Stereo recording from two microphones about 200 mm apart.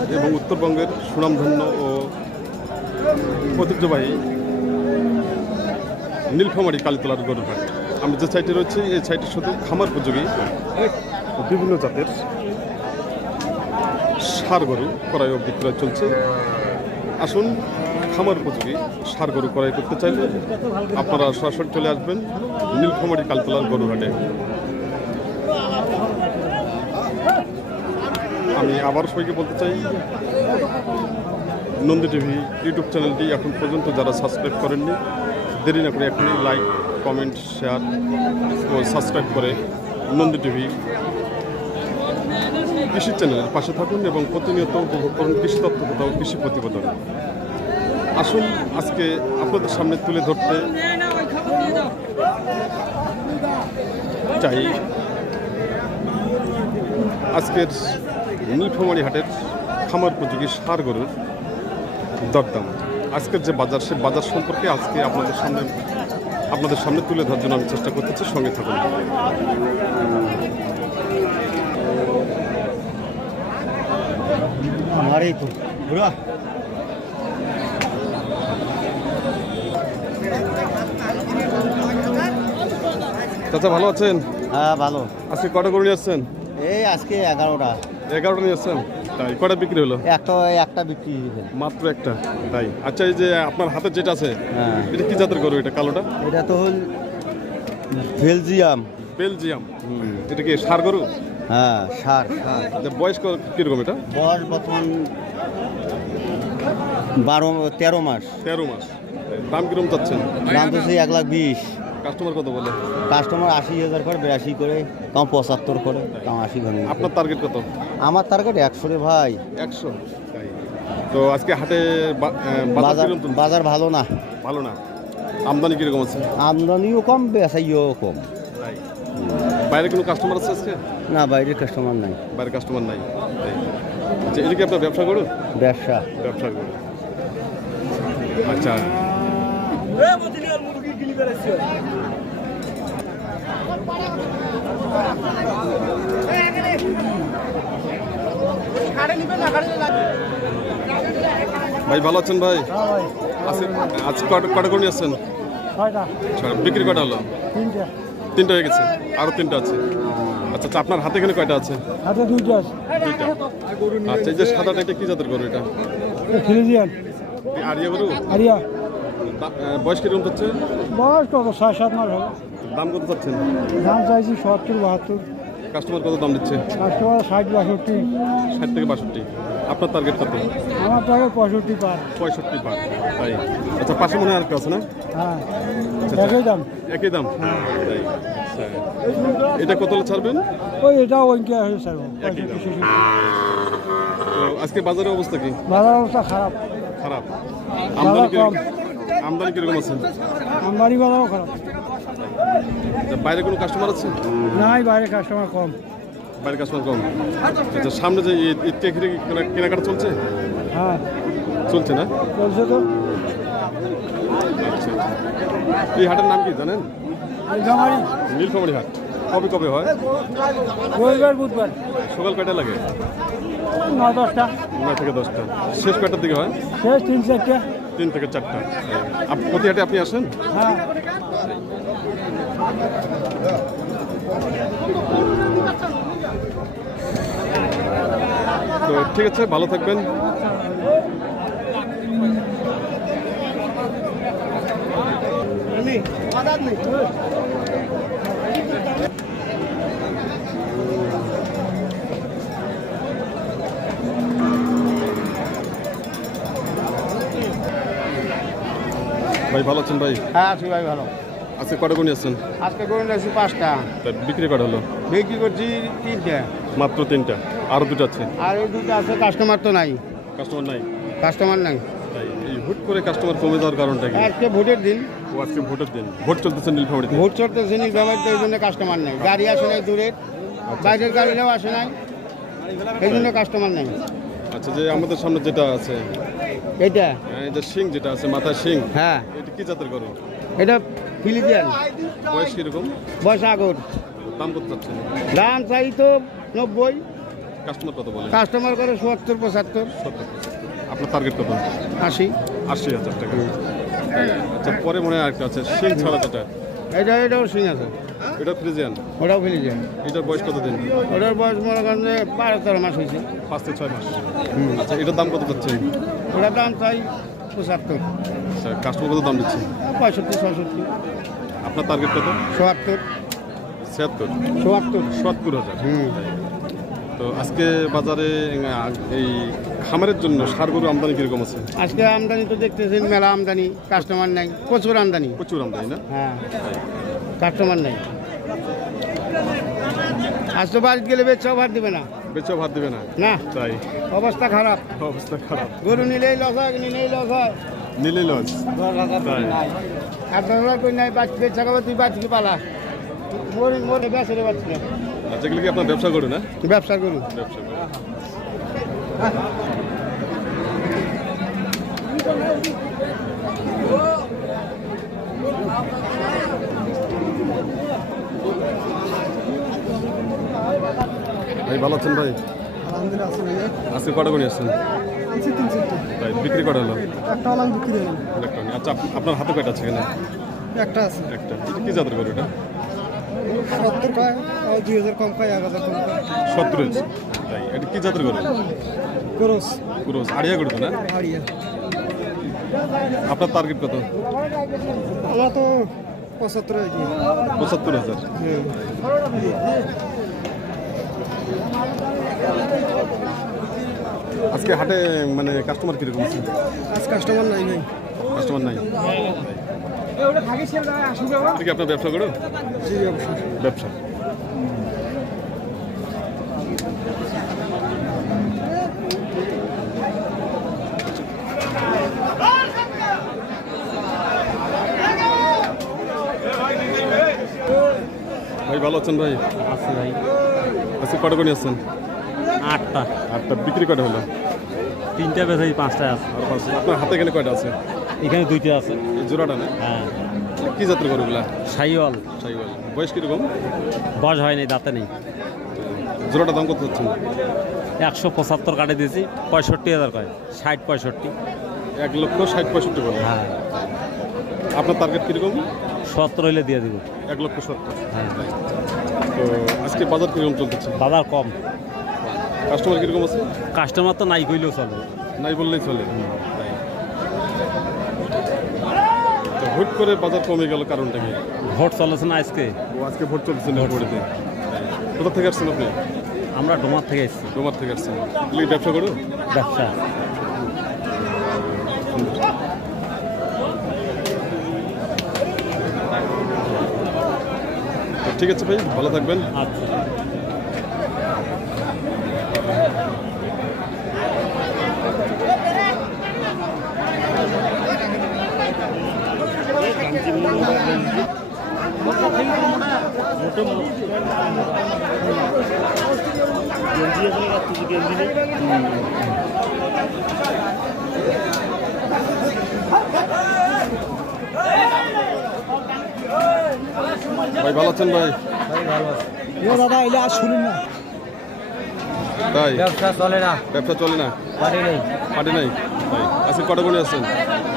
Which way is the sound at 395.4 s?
45° right (ahead or behind).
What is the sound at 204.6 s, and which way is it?
Speech, 60° left (ahead or behind).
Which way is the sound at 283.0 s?
40° left (ahead or behind).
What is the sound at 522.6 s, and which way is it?
Speech, 5° left (ahead or behind).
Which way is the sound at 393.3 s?
Centre (ahead or behind).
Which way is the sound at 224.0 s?
5° right (ahead or behind).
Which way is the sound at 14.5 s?
Centre (ahead or behind).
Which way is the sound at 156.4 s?
5° left (ahead or behind).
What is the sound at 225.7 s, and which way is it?
Speech, 10° left (ahead or behind).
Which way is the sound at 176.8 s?
40° left (ahead or behind).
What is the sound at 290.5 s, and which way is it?
A man's voice, 55° left (ahead or behind).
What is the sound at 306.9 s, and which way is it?
Speech, 55° left (ahead or behind).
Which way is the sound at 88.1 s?
10° left (ahead or behind).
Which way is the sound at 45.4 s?
Centre (ahead or behind).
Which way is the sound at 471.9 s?
45° left (ahead or behind).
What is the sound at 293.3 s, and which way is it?
Speech, 50° left (ahead or behind).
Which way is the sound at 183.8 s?
10° left (ahead or behind).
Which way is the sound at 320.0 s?
50° left (ahead or behind).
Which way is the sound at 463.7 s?
50° left (ahead or behind).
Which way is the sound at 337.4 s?
50° left (ahead or behind).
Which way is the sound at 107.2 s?
45° left (ahead or behind).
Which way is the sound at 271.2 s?
50° left (ahead or behind).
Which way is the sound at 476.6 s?
55° left (ahead or behind).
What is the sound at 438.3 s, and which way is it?
Speech, 40° left (ahead or behind).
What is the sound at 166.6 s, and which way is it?
Speech, 40° left (ahead or behind).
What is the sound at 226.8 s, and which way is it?
Speech, 25° left (ahead or behind).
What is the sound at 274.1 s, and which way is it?
Speech, 45° left (ahead or behind).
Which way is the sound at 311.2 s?
55° left (ahead or behind).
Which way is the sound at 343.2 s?
40° left (ahead or behind).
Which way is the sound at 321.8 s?
Centre (ahead or behind).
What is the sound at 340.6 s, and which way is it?
Speech, 55° left (ahead or behind).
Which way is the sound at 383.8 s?
50° right (ahead or behind).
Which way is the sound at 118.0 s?
45° left (ahead or behind).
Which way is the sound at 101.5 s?
55° left (ahead or behind).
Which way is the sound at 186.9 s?
10° left (ahead or behind).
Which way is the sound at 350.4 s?
55° left (ahead or behind).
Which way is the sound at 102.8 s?
5° left (ahead or behind).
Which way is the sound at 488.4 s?
Centre (ahead or behind).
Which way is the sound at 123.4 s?
45° left (ahead or behind).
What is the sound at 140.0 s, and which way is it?
A man's voice, 50° left (ahead or behind).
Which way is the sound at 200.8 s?
45° left (ahead or behind).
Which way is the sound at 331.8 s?
50° left (ahead or behind).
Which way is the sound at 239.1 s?
5° left (ahead or behind).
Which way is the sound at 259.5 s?
10° left (ahead or behind).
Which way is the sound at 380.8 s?
55° right (ahead or behind).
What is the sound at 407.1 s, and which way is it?
Speech, 60° right (ahead or behind).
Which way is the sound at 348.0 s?
15° left (ahead or behind).